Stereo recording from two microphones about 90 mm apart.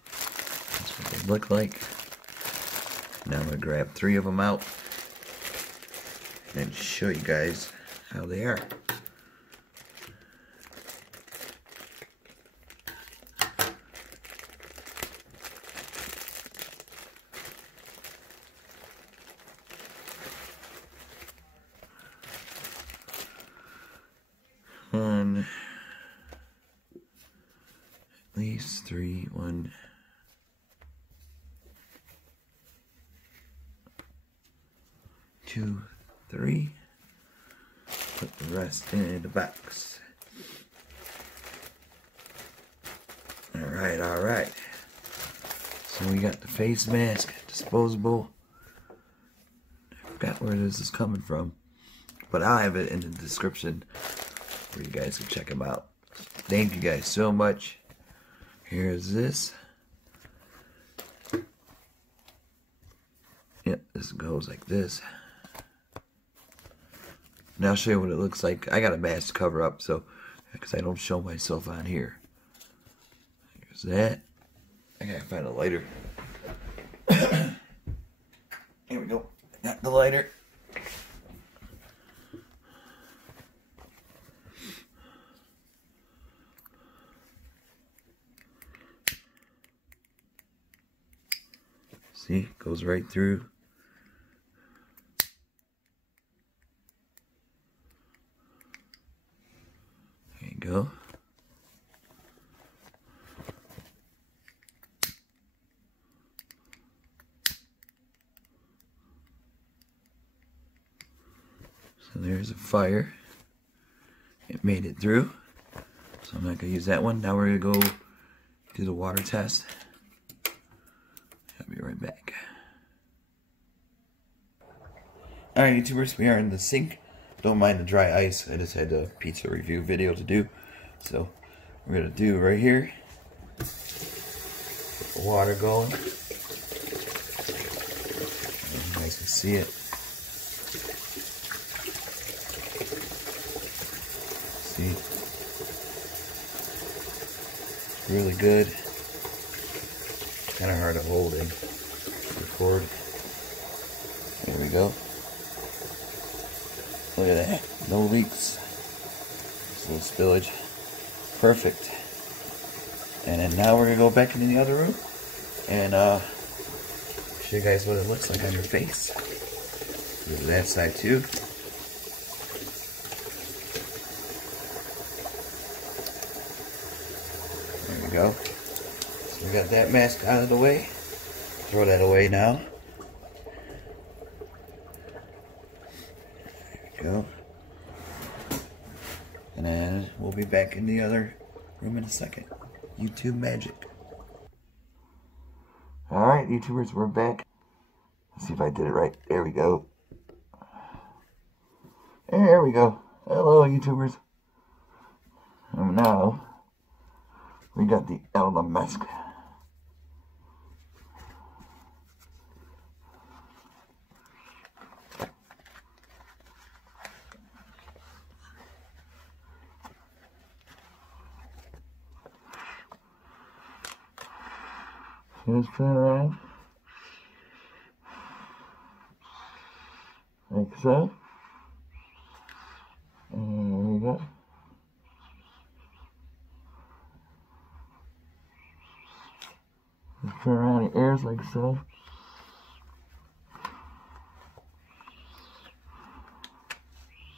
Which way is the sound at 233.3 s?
15° left (ahead or behind).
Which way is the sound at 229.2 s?
Centre (ahead or behind).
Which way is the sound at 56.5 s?
10° left (ahead or behind).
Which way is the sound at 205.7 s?
10° right (ahead or behind).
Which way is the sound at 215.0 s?
Centre (ahead or behind).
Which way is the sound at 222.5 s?
5° right (ahead or behind).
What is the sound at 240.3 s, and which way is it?
Speech, 5° right (ahead or behind).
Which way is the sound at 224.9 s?
5° right (ahead or behind).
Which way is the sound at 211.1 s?
30° left (ahead or behind).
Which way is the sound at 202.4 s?
Centre (ahead or behind).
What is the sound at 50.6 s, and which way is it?
Speech, 55° left (ahead or behind).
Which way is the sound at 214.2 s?
15° right (ahead or behind).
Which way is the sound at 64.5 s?
5° left (ahead or behind).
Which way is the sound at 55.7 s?
10° left (ahead or behind).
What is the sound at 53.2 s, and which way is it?
Speech, 5° left (ahead or behind).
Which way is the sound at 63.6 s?
10° left (ahead or behind).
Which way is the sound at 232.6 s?
5° right (ahead or behind).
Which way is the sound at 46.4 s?
15° left (ahead or behind).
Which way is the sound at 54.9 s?
20° left (ahead or behind).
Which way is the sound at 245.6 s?
5° right (ahead or behind).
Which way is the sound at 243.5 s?
15° right (ahead or behind).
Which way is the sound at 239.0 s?
15° right (ahead or behind).